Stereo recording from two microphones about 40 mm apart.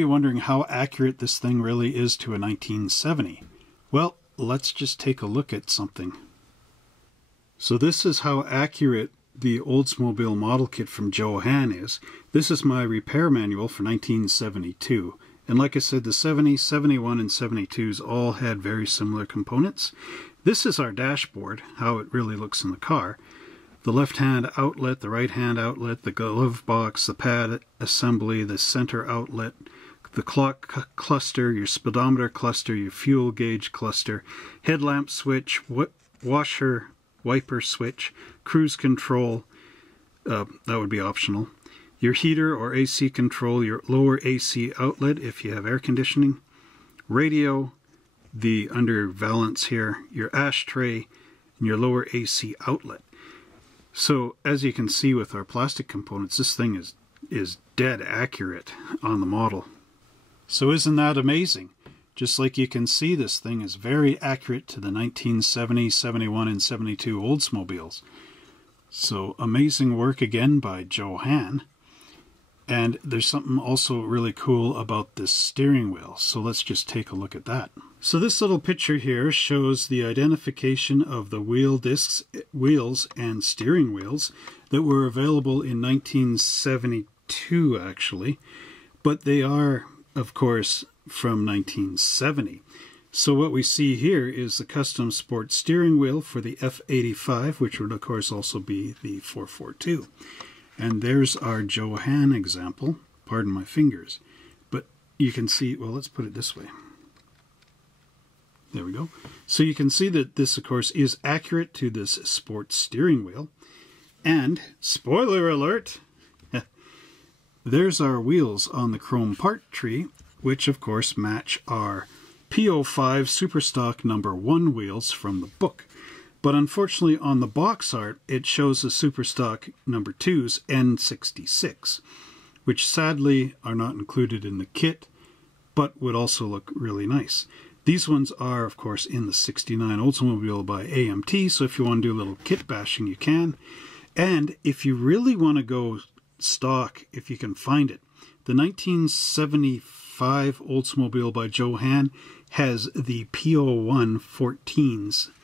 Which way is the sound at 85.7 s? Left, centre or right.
Right.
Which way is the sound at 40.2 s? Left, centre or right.
Right.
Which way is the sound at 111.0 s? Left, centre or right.
Right.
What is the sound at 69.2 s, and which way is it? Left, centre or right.
Speech, centre.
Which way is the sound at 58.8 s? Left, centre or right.
Right.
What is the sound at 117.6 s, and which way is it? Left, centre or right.
Speech, right.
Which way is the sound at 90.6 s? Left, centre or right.
Right.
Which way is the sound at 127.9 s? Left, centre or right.
Centre.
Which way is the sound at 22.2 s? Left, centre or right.
Centre.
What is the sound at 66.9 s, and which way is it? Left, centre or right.
Speech, right.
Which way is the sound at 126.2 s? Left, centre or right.
Right.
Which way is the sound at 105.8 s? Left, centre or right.
Right.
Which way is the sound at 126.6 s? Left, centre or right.
Right.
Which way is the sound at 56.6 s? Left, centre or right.
Right.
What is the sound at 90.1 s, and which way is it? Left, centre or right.
Speech, centre.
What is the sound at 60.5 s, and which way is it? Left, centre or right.
Speech, right.